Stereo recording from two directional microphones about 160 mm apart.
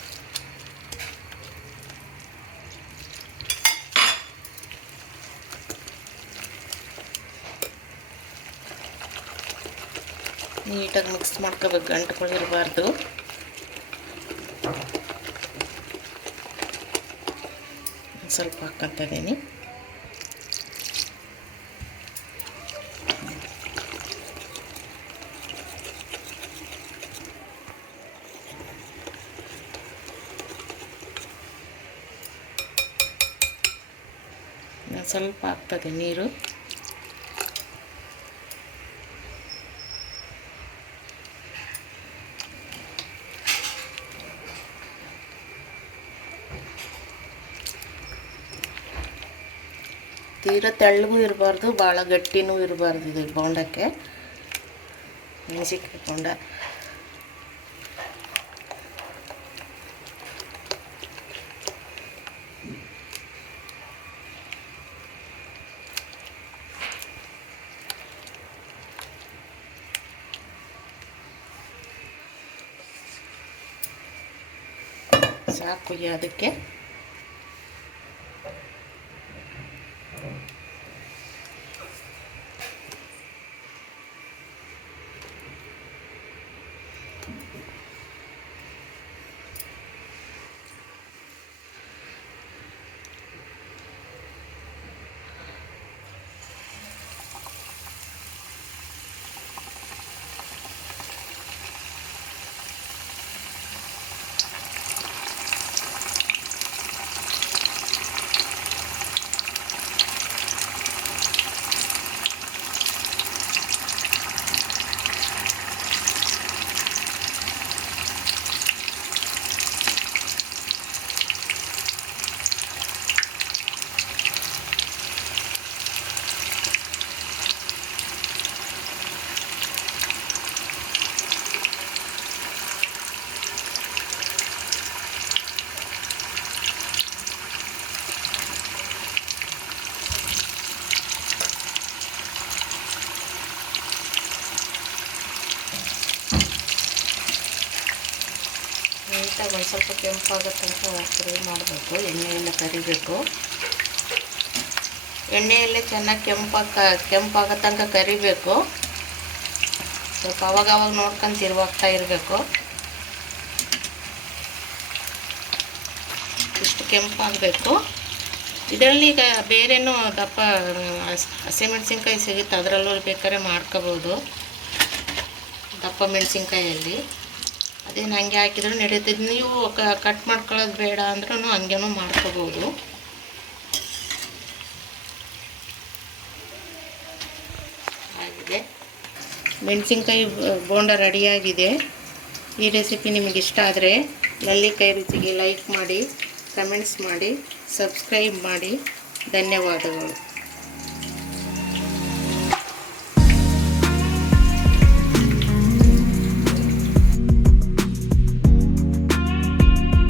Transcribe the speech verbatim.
ನೀಟಾಗಿ ಮಿಕ್ಸ್ ಮಾಡ್ಕೋಬೇಕು, ಗಂಟುಗಳಿರಬಾರ್ದು. ಸ್ವಲ್ಪ ಹಾಕ್ಕೊತಾ ಇದ್ದೀನಿ. ಸ್ವಲ್ಪ ಆಗ್ತದೆ ನೀರು. ತೀರಾ ತೆಳ್ಳಗೂ ಇರಬಾರ್ದು, ಭಾಳ ಗಟ್ಟಿನೂ ಇರಬಾರ್ದು. ಇದು ಬೋಂಡಕ್ಕೆ ಮೆಣಸಿನ್ಕಾಯಿ ಬೋಂಡ. ಸಾಕು ಅದಕ್ಕೆ. ನೀಟಾಗಿ ಒಂದು ಸ್ವಲ್ಪ ಕೆಂಪಾಗೋ ತನಕ ಫ್ರೈ ಮಾಡಬೇಕು. ಎಣ್ಣೆಯೆಲ್ಲ ಕರಿಬೇಕು. ಎಣ್ಣೆಯಲ್ಲೇ ಚೆನ್ನಾಗಿ ಕೆಂಪಾಗ ಕೆಂಪಾಗೋ ತನಕ ಕರಿಬೇಕು. ಸ್ವಲ್ಪ ಅವಾಗ ಅವಾಗ ನೋಡ್ಕೊಂಡು ತಿರುವಾಗ್ತಾ ಇರಬೇಕು. ಇಷ್ಟು ಕೆಂಪಾಗಬೇಕು. ಇದರಲ್ಲಿ ಈಗ ಬೇರೆನೂ ದಪ್ಪ ಹಸಿಮೆಣಸಿನ್ಕಾಯಿ ಸಿಗುತ್ತೆ, ಅದರಲ್ಲೂ ಬೇಕಾದ್ರೆ ಮಾಡ್ಕೋಬೋದು. ದಪ್ಪ ಮೆಣಸಿನ್ಕಾಯಲ್ಲಿ ಅದೇನು ಹಂಗೆ ಹಾಕಿದ್ರೂ ನಡೆಯುತ್ತೆ. ನೀವು ಕಟ್ ಮಾಡ್ಕೊಳ್ಳೋದು ಬೇಡ ಅಂದ್ರೂ ಹಂಗೇನೂ ಮಾಡ್ಕೋಬೋದು. ಆಗಿದೆ ಮೆಣಸಿನ್ಕಾಯಿ ಬೋಂಡ ರೆಡಿಯಾಗಿದೆ. ಈ ರೆಸಿಪಿ ನಿಮಗೆ ಇಷ್ಟ ಆದರೆ ಲಲ್ಲಿಕಾಯಿ ರುಚಿಗೆ ಲೈಕ್ ಮಾಡಿ, ಕಮೆಂಟ್ಸ್ ಮಾಡಿ, ಸಬ್ಸ್ಕ್ರೈಬ್ ಮಾಡಿ. ಧನ್ಯವಾದಗಳು.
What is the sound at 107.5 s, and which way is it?
Frying, 15° left (ahead or behind).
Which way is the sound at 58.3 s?
15° left (ahead or behind).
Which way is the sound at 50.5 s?
90° left.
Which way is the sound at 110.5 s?
20° left (ahead or behind).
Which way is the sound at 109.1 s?
20° left (ahead or behind).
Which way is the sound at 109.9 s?
5° left (ahead or behind).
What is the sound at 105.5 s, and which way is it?
Water, 20° left (ahead or behind).